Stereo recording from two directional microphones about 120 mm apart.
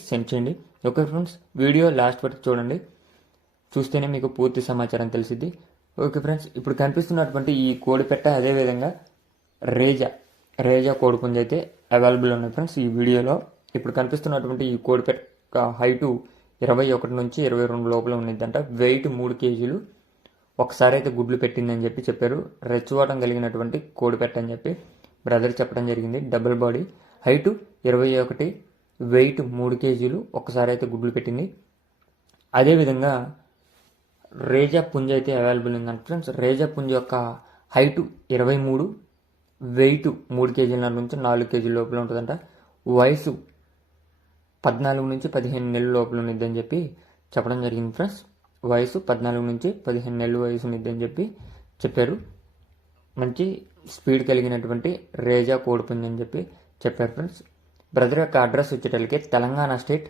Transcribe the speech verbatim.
Send చేయండి. Okay friends, video last వరకు చూడండి, చూస్తేనే మీకు పూర్తి సమాచారం తెలిసిద్ది. ఓకే ఫ్రెండ్స్, ఇప్పుడు కనిపిస్తున్నటువంటి ఈ కోడిపెట్ట అదేవిధంగా రేజా రేజా కోడిపుంజ అయితే అవైలబుల్ ఉన్నాయి ఫ్రెండ్స్ ఈ వీడియోలో. ఇప్పుడు కనిపిస్తున్నటువంటి ఈ కోడిపెట్ట హైటు ఇరవై ఒకటి నుంచి ఇరవై రెండు లోపల ఉన్నదంట. వెయిట్ మూడు కేజీలు. ఒకసారి అయితే గుడ్లు పెట్టిందని చెప్పి చెప్పారు. రెచ్చువాటం కలిగినటువంటి కోడిపెట్ట అని చెప్పి బ్రదర్ చెప్పడం జరిగింది. డబుల్ బాడీ, హైటు ఇరవై ఒకటి, వెయిట్ మూడు కేజీలు. ఒకసారి అయితే గుడ్లు పెట్టింది. అదేవిధంగా రేజా పుంజ అయితే అవైలబుల్ ఉందంట ఫ్రెండ్స్. రేజా పుంజ యొక్క హైటు ఇరవై మూడు, వెయిట్ మూడు కేజీల నుంచి నాలుగు కేజీల లోపల ఉంటుందంట. వయసు పద్నాలుగు నుంచి పదిహేను నెలల లోపల ఉన్నదని చెప్పి చెప్పడం జరిగింది ఫ్రెండ్స్. వయసు పద్నాలుగు నుంచి పదిహేను నెలల వయసు ఉన్నదని చెప్పి చెప్పారు. మంచి స్పీడ్ కలిగినటువంటి రేజా కోడిపుంజ అని చెప్పి చెప్పారు ఫ్రెండ్స్. బ్రదర్ యొక్క అడ్రస్ వచ్చేటప్పటికి తెలంగాణ స్టేట్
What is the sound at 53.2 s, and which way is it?
Speech, 50° right (ahead or behind).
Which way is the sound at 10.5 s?
40° right (ahead or behind).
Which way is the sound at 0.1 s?
45° right (ahead or behind).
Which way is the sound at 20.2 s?
30° right (ahead or behind).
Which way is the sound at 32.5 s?
40° right (ahead or behind).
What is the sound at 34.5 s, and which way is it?
Speech, 45° right (ahead or behind).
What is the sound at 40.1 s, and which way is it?
Speech, 25° right (ahead or behind).